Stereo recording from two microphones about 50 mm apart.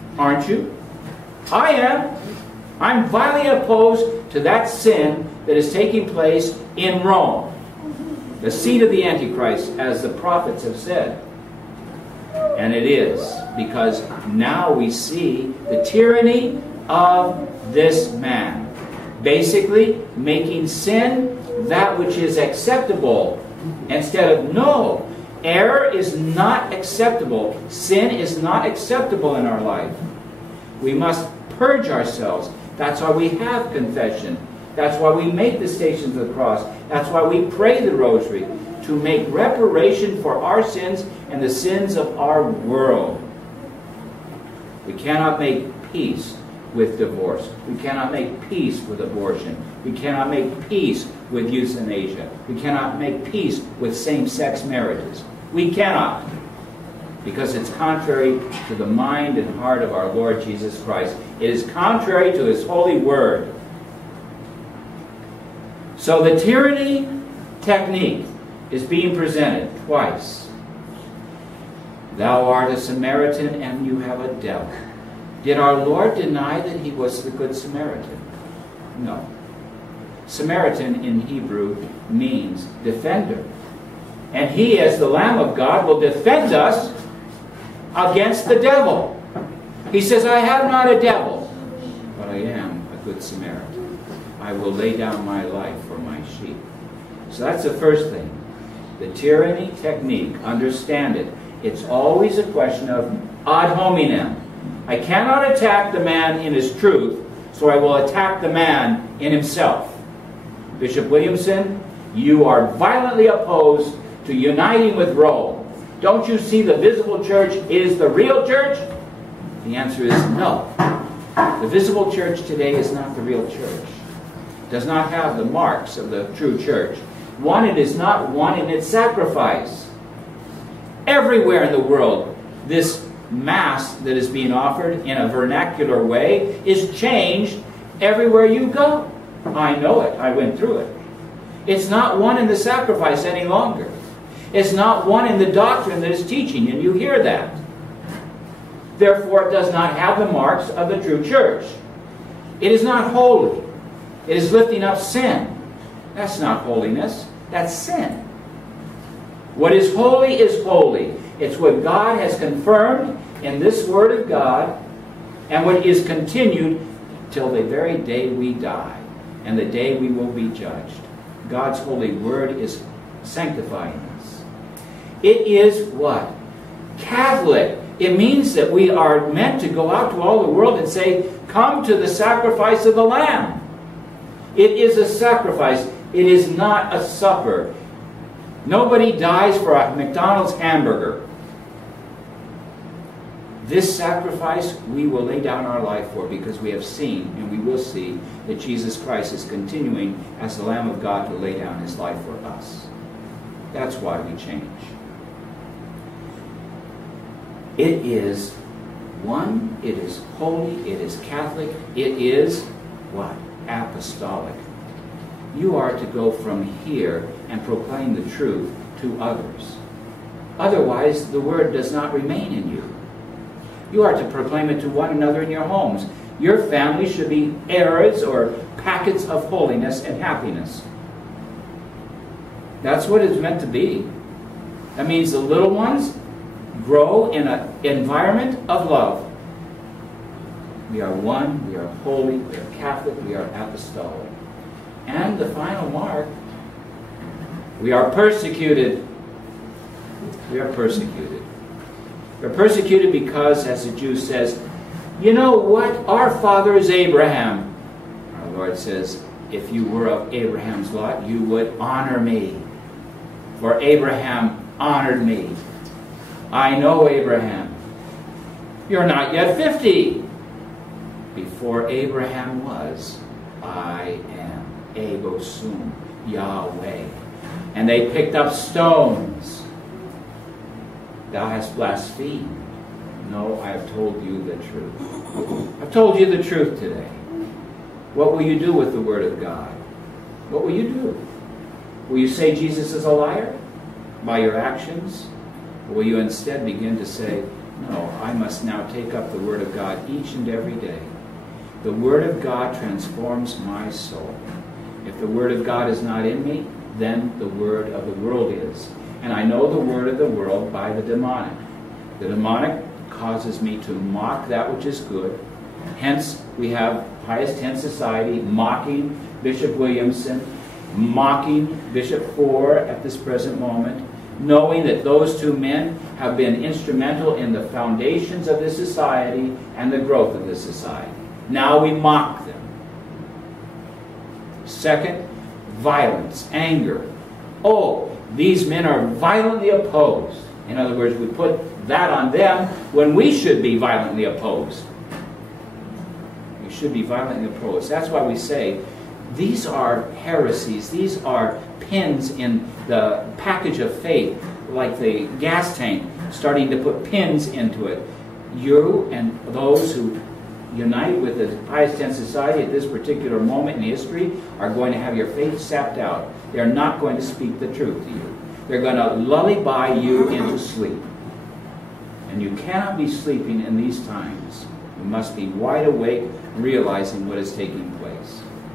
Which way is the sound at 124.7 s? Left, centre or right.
Centre.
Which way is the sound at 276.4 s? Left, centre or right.
Centre.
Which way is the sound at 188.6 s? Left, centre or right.
Centre.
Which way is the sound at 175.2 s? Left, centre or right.
Right.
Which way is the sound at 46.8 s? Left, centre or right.
Centre.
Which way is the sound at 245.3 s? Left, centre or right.
Centre.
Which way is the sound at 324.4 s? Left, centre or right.
Centre.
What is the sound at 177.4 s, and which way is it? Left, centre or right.
A man's voice, centre.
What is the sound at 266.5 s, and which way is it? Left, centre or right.
Speech, centre.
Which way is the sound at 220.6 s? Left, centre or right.
Centre.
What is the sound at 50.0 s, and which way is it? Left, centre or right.
A man's voice, centre.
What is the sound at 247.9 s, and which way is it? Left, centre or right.
A man's voice, centre.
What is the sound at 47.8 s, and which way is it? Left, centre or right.
A man's voice, centre.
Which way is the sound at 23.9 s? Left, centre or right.
Centre.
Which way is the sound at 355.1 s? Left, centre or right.
Centre.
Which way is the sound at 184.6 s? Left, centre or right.
Centre.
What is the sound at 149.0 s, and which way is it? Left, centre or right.
A man's voice, centre.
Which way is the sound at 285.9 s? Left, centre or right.
Centre.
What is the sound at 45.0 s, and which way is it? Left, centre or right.
Speech, centre.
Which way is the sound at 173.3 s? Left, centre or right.
Centre.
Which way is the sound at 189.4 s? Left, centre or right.
Centre.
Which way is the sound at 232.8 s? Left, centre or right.
Centre.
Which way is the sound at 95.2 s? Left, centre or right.
Centre.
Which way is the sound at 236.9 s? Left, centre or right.
Centre.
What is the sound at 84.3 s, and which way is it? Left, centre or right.
A man's voice, right.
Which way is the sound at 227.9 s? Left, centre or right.
Centre.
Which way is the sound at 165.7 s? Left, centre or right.
Centre.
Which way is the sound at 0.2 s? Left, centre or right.
Centre.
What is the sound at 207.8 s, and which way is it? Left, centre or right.
Speech, right.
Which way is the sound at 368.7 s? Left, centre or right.
Centre.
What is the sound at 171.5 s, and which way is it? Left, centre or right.
A man's voice, centre.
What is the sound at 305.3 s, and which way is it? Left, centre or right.
A man's voice, centre.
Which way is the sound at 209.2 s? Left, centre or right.
Centre.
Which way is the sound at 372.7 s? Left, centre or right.
Centre.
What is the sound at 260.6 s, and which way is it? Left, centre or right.
Speech, centre.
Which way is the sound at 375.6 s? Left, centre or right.
Centre.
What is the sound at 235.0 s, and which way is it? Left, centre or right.
A man's voice, centre.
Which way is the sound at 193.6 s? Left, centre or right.
Centre.